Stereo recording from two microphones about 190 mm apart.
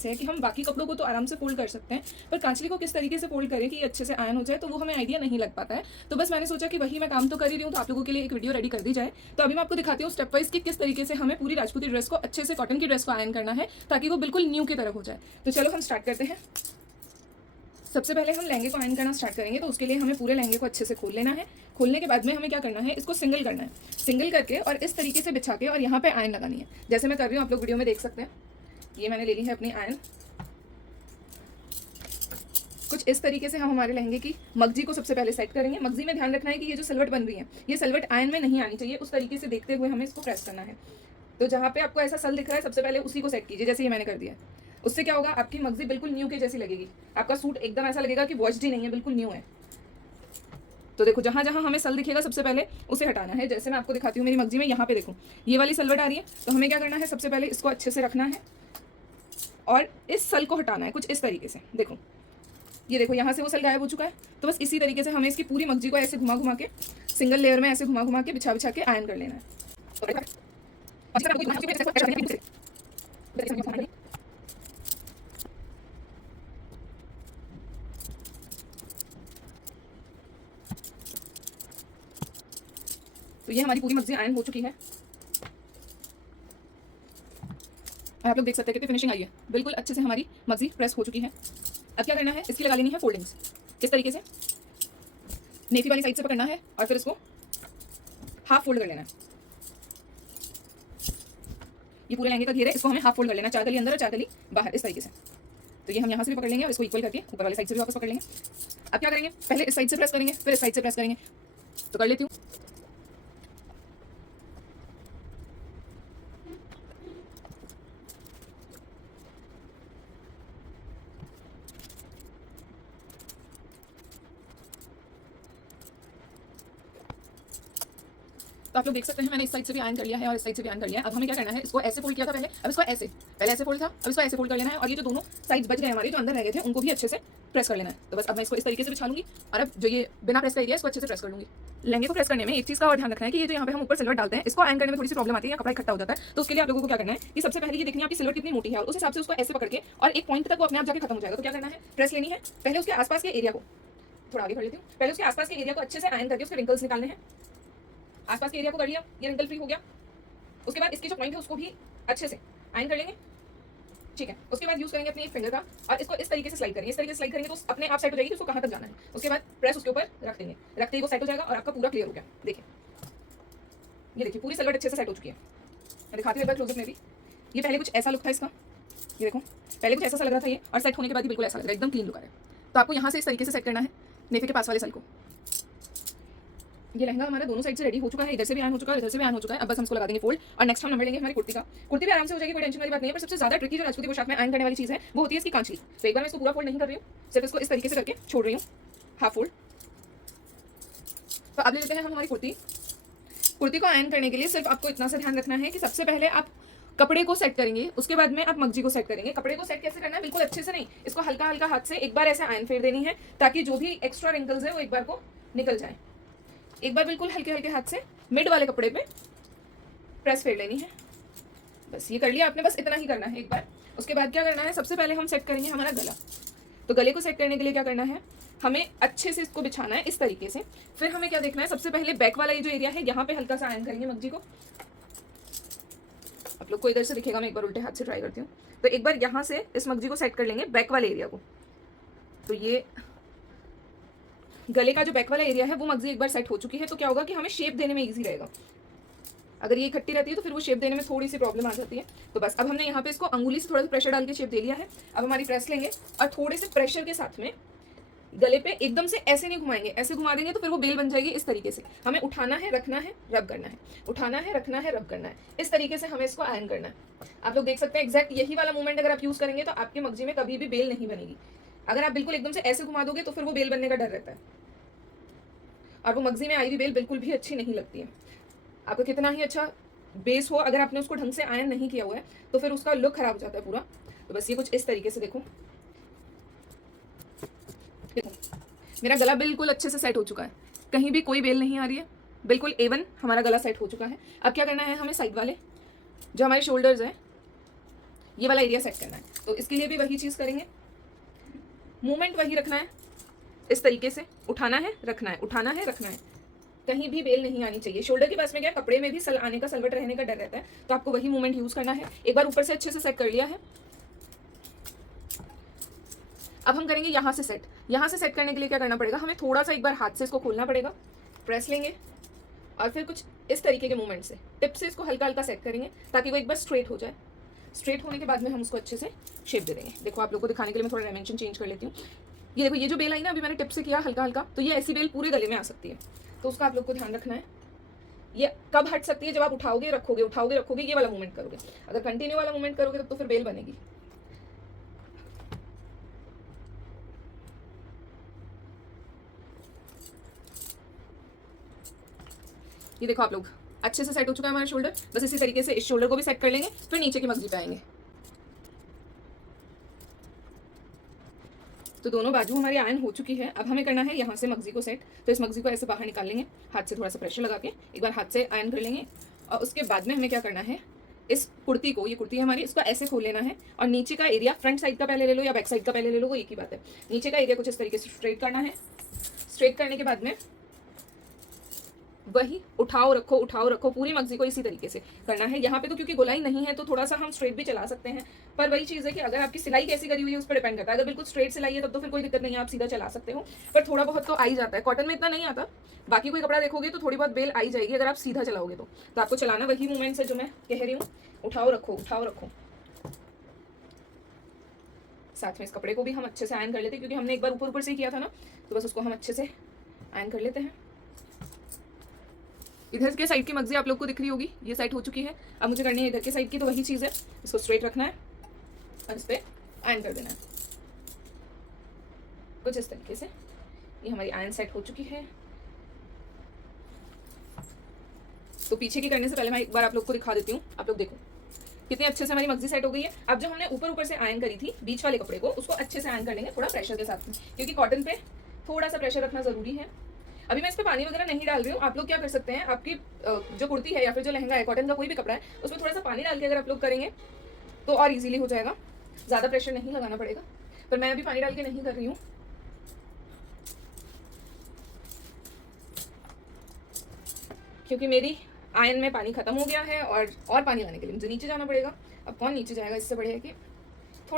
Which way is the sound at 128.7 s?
35° left (ahead or behind).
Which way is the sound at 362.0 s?
35° left (ahead or behind).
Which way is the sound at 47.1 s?
50° left (ahead or behind).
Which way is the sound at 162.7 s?
40° left (ahead or behind).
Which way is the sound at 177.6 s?
45° left (ahead or behind).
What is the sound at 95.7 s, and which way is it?
Speech, 40° left (ahead or behind).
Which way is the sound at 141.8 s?
10° left (ahead or behind).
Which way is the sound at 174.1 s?
45° left (ahead or behind).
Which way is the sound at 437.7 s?
40° left (ahead or behind).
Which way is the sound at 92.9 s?
30° left (ahead or behind).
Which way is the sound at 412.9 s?
15° left (ahead or behind).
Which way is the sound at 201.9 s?
25° left (ahead or behind).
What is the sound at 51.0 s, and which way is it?
A woman's voice, 30° left (ahead or behind).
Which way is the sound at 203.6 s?
45° left (ahead or behind).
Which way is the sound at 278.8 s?
35° left (ahead or behind).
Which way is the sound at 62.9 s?
45° left (ahead or behind).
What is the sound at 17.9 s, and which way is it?
Speech, 30° left (ahead or behind).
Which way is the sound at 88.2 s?
40° left (ahead or behind).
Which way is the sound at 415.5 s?
35° left (ahead or behind).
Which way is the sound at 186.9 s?
45° left (ahead or behind).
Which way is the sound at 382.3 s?
25° left (ahead or behind).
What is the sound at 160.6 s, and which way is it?
A woman's voice, 45° left (ahead or behind).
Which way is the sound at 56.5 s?
45° left (ahead or behind).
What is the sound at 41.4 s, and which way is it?
A woman's voice, 45° left (ahead or behind).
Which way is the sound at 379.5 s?
45° left (ahead or behind).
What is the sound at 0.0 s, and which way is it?
Speech, 35° left (ahead or behind).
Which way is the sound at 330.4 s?
20° left (ahead or behind).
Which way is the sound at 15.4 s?
40° left (ahead or behind).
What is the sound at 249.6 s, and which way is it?
Speech, 25° left (ahead or behind).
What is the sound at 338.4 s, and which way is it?
A woman's voice, 30° left (ahead or behind).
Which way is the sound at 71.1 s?
45° left (ahead or behind).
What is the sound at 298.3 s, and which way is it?
A woman's voice, 25° left (ahead or behind).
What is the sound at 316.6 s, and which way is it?
A woman's voice, 25° left (ahead or behind).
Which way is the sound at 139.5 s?
25° left (ahead or behind).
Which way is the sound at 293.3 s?
30° left (ahead or behind).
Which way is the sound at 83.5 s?
50° left (ahead or behind).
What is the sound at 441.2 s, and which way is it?
A woman's voice, 40° left (ahead or behind).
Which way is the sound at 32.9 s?
45° left (ahead or behind).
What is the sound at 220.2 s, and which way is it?
A woman's voice, 40° left (ahead or behind).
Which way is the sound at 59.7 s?
35° left (ahead or behind).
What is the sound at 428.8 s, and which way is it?
A woman's voice, 40° left (ahead or behind).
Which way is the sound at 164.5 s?
45° left (ahead or behind).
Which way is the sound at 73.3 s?
50° left (ahead or behind).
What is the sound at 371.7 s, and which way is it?
A woman's voice, 35° left (ahead or behind).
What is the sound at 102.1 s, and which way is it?
A woman's voice, 35° left (ahead or behind).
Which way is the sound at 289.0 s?
35° left (ahead or behind).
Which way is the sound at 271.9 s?
45° left (ahead or behind).